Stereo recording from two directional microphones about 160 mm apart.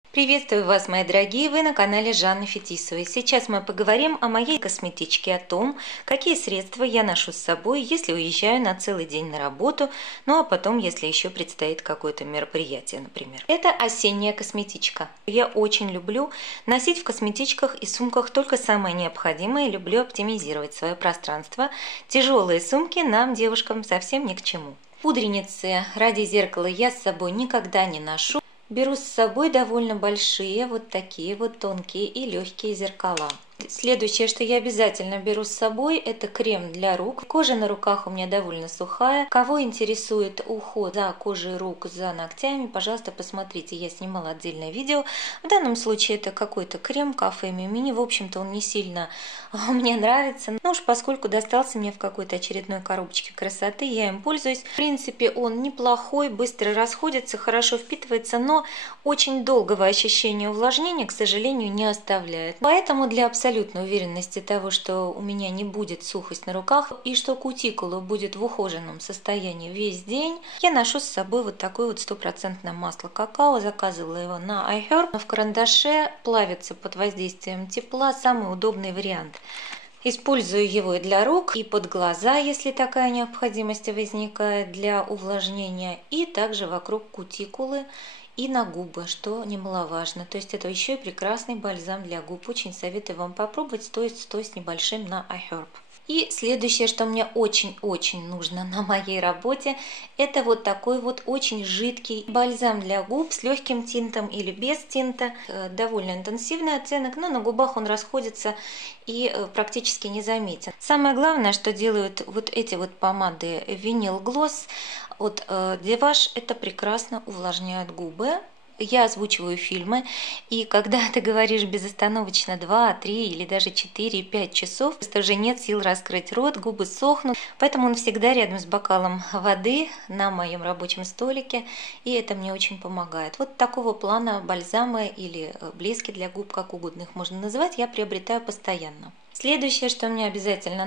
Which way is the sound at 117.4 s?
25° right (ahead or behind).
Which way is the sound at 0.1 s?
25° right (ahead or behind).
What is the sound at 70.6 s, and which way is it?
Speech, 30° right (ahead or behind).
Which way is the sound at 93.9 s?
25° right (ahead or behind).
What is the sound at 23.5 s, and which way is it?
A woman's voice, 25° right (ahead or behind).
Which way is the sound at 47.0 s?
30° right (ahead or behind).